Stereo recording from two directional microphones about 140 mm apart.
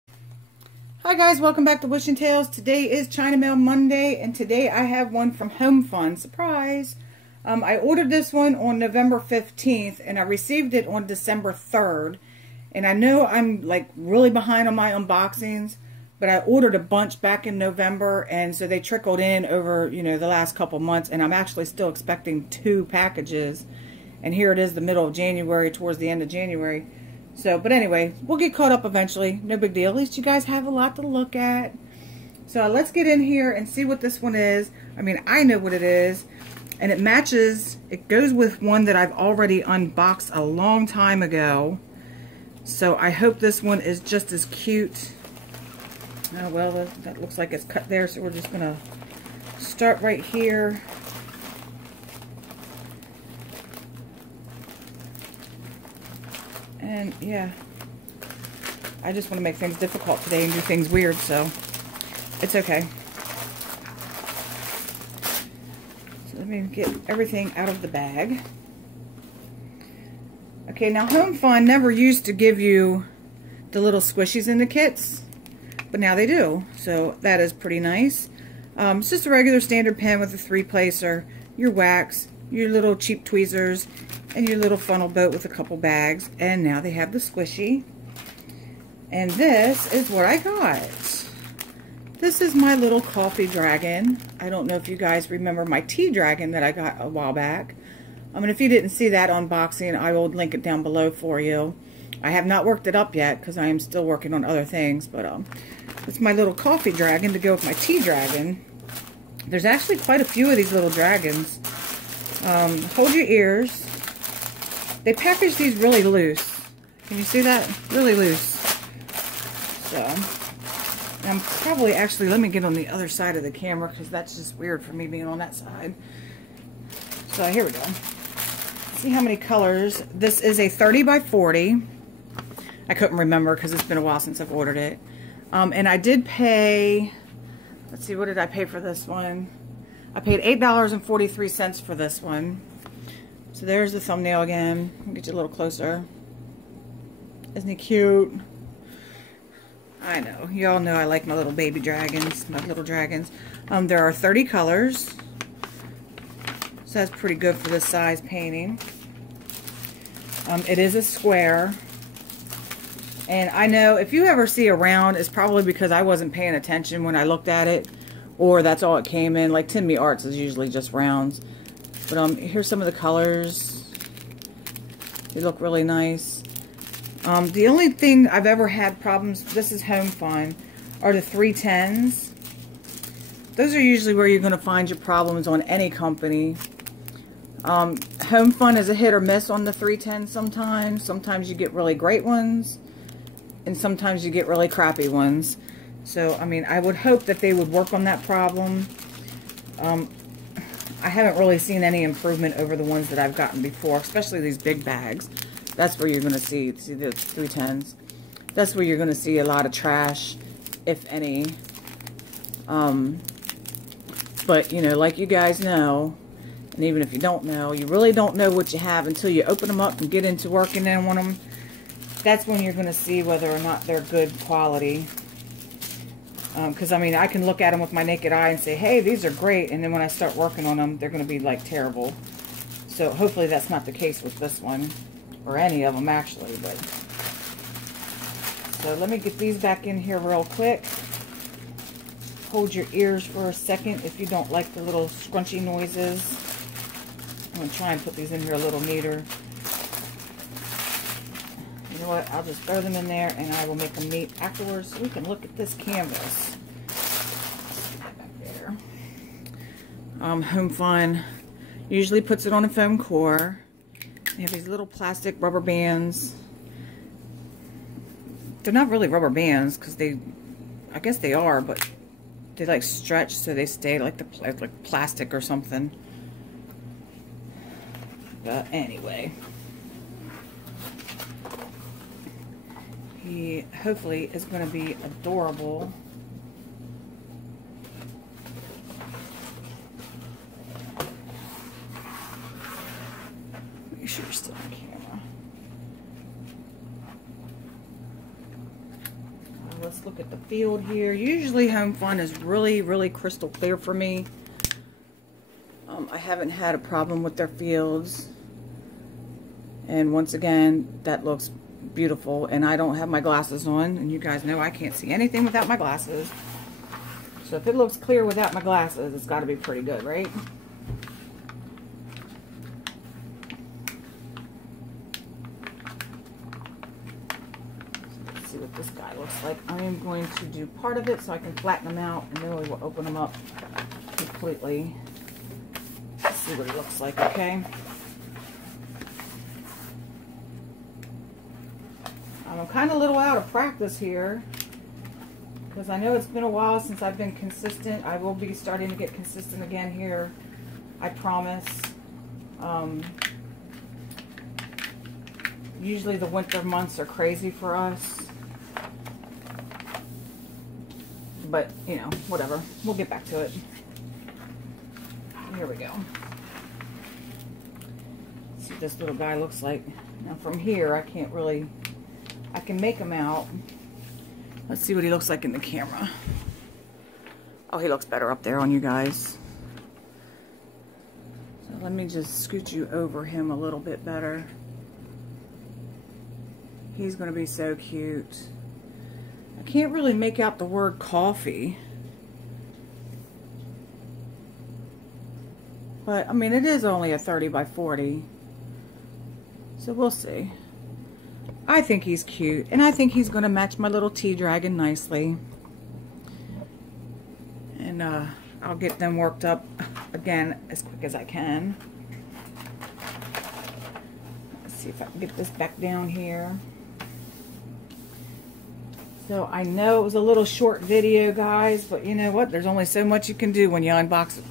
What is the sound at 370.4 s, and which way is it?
Speech, 50° left (ahead or behind).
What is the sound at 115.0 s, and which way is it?
Speech, 90° right.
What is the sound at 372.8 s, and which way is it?
Speech, 50° left (ahead or behind).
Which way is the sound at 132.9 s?
55° left (ahead or behind).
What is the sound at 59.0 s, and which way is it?
Speech, 85° right.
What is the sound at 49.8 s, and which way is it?
Speech, 90° right.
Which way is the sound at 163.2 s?
90° left.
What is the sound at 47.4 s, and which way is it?
Speech, 90° right.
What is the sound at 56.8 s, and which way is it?
Speech, 90° right.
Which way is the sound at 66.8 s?
90° right.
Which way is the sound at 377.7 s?
20° left (ahead or behind).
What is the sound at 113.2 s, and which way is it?
Speech, 90° right.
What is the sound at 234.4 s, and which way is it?
Speech, 70° left (ahead or behind).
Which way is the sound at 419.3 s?
35° left (ahead or behind).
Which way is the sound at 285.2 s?
80° left.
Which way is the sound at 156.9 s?
90° left.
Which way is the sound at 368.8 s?
70° left (ahead or behind).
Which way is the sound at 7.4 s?
80° right.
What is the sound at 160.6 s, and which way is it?
Speech, 90° left.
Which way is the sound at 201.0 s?
85° left.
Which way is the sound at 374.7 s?
90° left.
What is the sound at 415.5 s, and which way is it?
Speech, 50° left (ahead or behind).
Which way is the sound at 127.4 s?
70° left (ahead or behind).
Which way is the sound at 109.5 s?
90° right.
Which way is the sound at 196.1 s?
90° left.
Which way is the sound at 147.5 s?
45° left (ahead or behind).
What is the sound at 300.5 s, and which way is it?
Speech, 55° left (ahead or behind).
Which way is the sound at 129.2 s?
75° left (ahead or behind).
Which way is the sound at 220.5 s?
70° left (ahead or behind).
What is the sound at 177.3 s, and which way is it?
Speech, 90° left.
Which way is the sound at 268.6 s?
90° left.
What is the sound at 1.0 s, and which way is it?
Speech, 35° right (ahead or behind).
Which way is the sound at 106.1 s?
90° right.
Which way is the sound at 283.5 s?
90° left.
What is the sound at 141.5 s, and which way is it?
Speech, 35° left (ahead or behind).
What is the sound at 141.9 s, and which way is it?
Speech, 75° left (ahead or behind).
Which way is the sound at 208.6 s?
30° left (ahead or behind).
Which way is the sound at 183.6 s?
90° left.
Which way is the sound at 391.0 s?
60° left (ahead or behind).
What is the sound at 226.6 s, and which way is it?
Speech, 90° left.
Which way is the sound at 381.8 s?
30° left (ahead or behind).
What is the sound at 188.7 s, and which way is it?
Speech, 30° left (ahead or behind).